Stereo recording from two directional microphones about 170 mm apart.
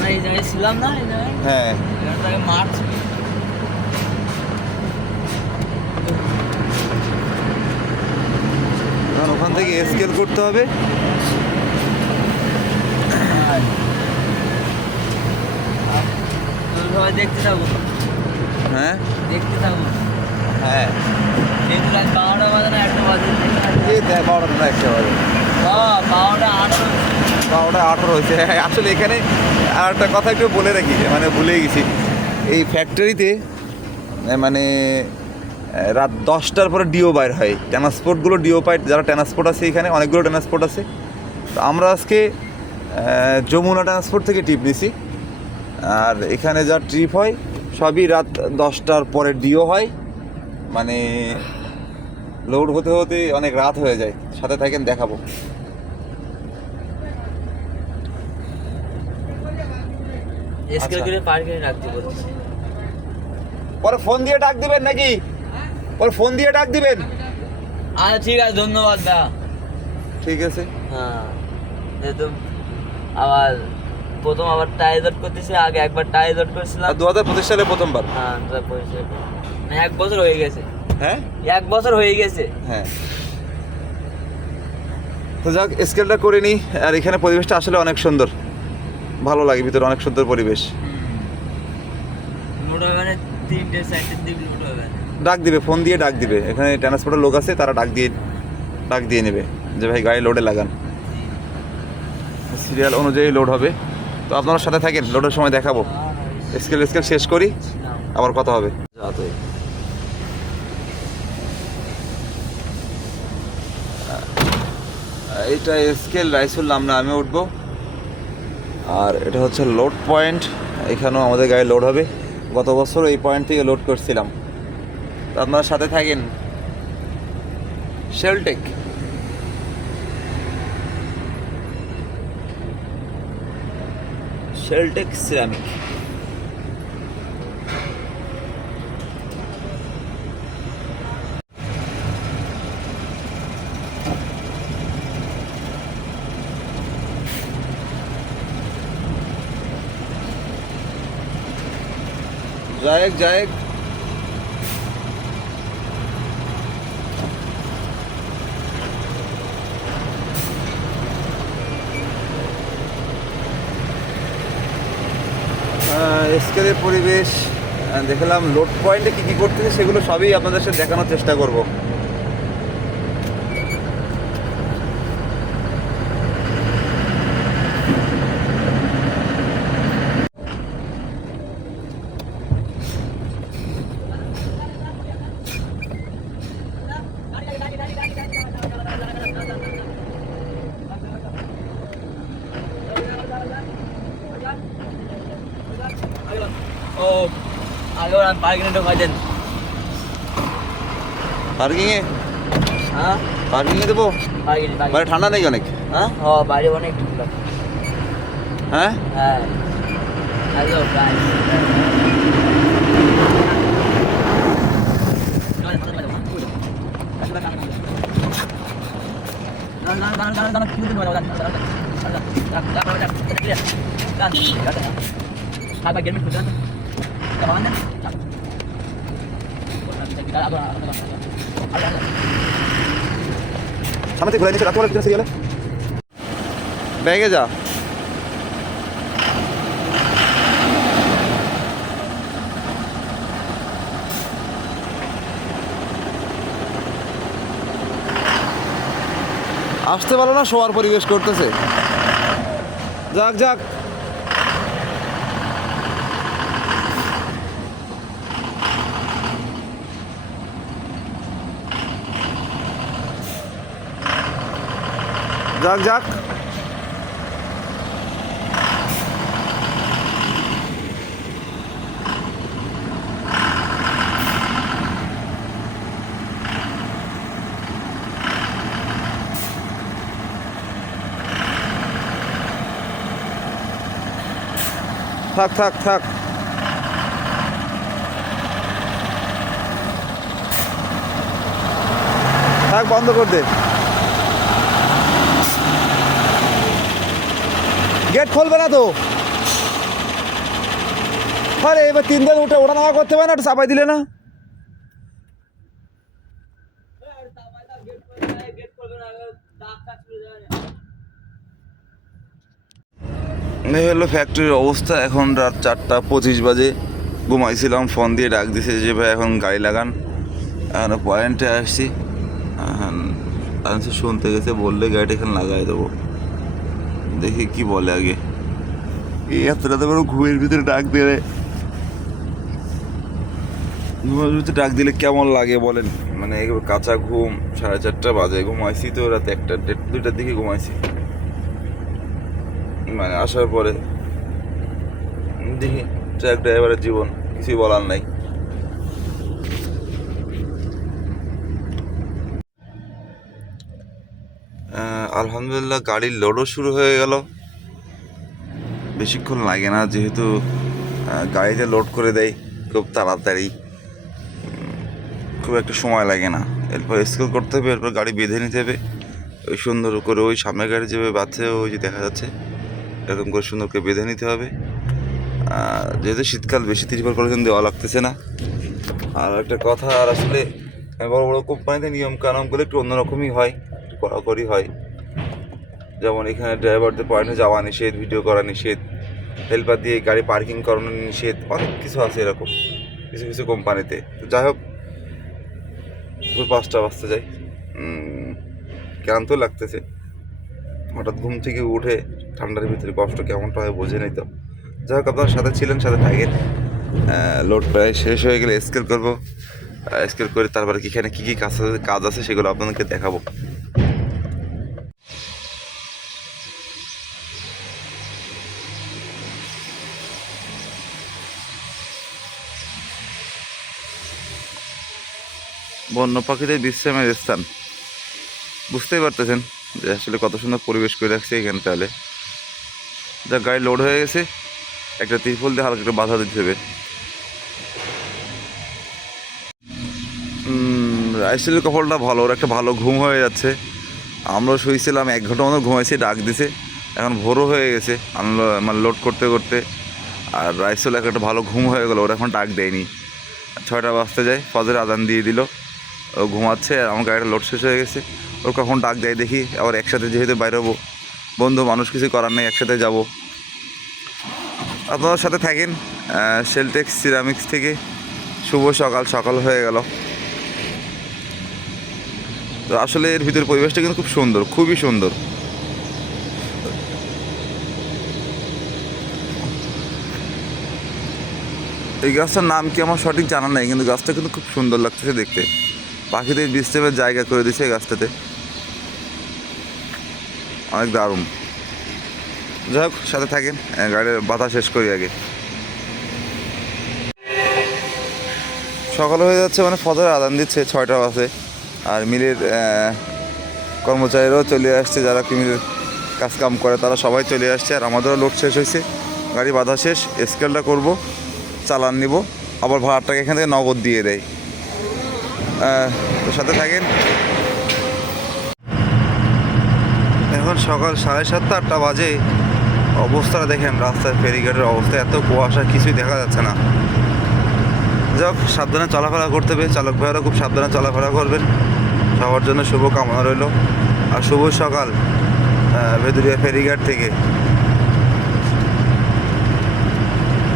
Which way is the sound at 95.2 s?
10° left (ahead or behind).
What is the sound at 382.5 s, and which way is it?
Speech, 15° left (ahead or behind).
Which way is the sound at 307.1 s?
85° left.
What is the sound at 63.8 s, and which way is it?
A man's voice, 20° right (ahead or behind).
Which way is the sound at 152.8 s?
50° right (ahead or behind).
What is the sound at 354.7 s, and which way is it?
Speech, centre (ahead or behind).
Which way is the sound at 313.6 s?
5° left (ahead or behind).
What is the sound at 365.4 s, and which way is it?
Speech, 10° left (ahead or behind).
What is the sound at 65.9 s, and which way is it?
A man's voice, 80° right.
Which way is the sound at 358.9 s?
10° left (ahead or behind).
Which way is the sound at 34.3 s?
25° right (ahead or behind).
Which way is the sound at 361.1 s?
25° left (ahead or behind).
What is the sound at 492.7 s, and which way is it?
Speech, 30° left (ahead or behind).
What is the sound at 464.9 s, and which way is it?
Speech, 15° left (ahead or behind).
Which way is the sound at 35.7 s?
10° right (ahead or behind).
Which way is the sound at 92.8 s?
60° left (ahead or behind).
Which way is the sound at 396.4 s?
10° left (ahead or behind).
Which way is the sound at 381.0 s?
30° left (ahead or behind).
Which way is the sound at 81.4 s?
15° left (ahead or behind).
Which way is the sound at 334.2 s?
10° right (ahead or behind).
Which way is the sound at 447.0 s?
10° left (ahead or behind).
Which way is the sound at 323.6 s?
15° right (ahead or behind).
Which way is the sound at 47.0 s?
15° left (ahead or behind).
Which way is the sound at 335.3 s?
90° left.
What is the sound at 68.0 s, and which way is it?
Speech, 65° left (ahead or behind).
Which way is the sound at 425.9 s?
5° left (ahead or behind).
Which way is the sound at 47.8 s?
10° right (ahead or behind).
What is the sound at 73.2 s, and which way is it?
Speech, 5° left (ahead or behind).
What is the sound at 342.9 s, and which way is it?
Speech, 5° left (ahead or behind).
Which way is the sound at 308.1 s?
70° left (ahead or behind).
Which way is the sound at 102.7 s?
10° right (ahead or behind).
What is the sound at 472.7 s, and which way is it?
Speech, 10° left (ahead or behind).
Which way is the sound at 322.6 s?
10° right (ahead or behind).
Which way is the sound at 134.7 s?
45° right (ahead or behind).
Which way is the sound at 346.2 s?
Centre (ahead or behind).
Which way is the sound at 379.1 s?
50° left (ahead or behind).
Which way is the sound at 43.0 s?
10° left (ahead or behind).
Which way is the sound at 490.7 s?
15° left (ahead or behind).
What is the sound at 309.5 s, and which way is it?
Speech, 25° left (ahead or behind).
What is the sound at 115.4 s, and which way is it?
Speech, 5° left (ahead or behind).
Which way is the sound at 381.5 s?
50° left (ahead or behind).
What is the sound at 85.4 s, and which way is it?
Speech, 35° right (ahead or behind).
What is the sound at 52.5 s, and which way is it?
Speech, 35° right (ahead or behind).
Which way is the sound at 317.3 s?
Centre (ahead or behind).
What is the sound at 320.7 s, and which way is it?
Speech, 10° right (ahead or behind).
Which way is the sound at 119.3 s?
Centre (ahead or behind).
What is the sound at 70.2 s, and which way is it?
Speech, 20° right (ahead or behind).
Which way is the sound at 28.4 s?
10° right (ahead or behind).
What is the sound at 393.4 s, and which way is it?
Speech, 10° left (ahead or behind).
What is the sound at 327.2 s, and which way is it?
Speech, 15° right (ahead or behind).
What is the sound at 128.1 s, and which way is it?
A man's voice, 5° right (ahead or behind).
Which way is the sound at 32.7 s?
50° right (ahead or behind).